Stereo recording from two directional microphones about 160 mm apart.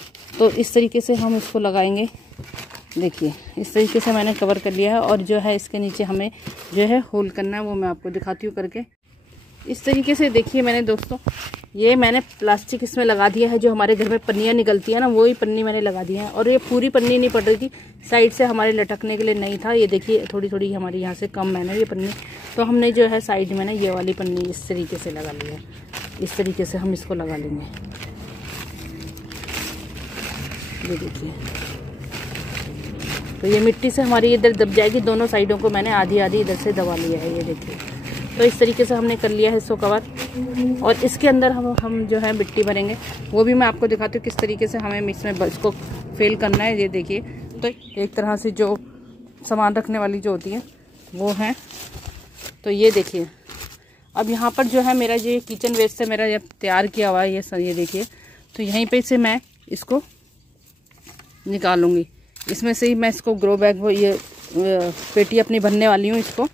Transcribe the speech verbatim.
तो इस तरीके से हम इसको लगाएंगे। देखिए इस तरीके से मैंने कवर कर लिया है और जो है इसके नीचे हमें जो है होल करना है, वो मैं आपको दिखाती हूँ करके। इस तरीके से देखिए मैंने दोस्तों ये मैंने प्लास्टिक इसमें लगा दिया है, जो हमारे घर में पन्नियाँ निकलती है ना, वही पन्नी मैंने लगा दी है। और ये पूरी पन्नी नहीं पड़ रही थी, साइड से हमारे लटकने के लिए नहीं था। ये देखिए थोड़ी थोड़ी हमारी यहाँ से कम मैंने ये पन्नी, तो हमने जो है साइड में ना ये वाली पन्नी इस तरीके से लगा ली है। इस तरीके से हम इसको लगा लेंगे। ये देखिए तो ये मिट्टी से हमारी इधर दब जाएगी। दोनों साइडों को मैंने आधी आधी इधर से दबा लिया है। ये देखिए तो इस तरीके से हमने कर लिया है इसको कवर। और इसके अंदर हम हम जो है मिट्टी भरेंगे, वो भी मैं आपको दिखाती हूँ किस तरीके से हमें मिक्स में इसको फिल करना है। ये देखिए तो एक तरह से जो सामान रखने वाली जो होती है वो है। तो ये देखिए अब यहाँ पर जो है मेरा ये किचन वेस्ट से मेरा जब तैयार किया हुआ है ये सर, ये देखिए तो यहीं पे से मैं इसको निकालूंगी। इसमें से ही मैं इसको ग्रो बैग वो ये पेटी अपनी भरने वाली हूँ इसको।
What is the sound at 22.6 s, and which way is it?
Speech, 15° left (ahead or behind).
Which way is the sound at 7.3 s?
10° left (ahead or behind).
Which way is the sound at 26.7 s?
5° right (ahead or behind).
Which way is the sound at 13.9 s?
5° left (ahead or behind).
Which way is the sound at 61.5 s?
Centre (ahead or behind).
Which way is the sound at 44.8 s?
15° left (ahead or behind).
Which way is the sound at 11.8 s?
25° left (ahead or behind).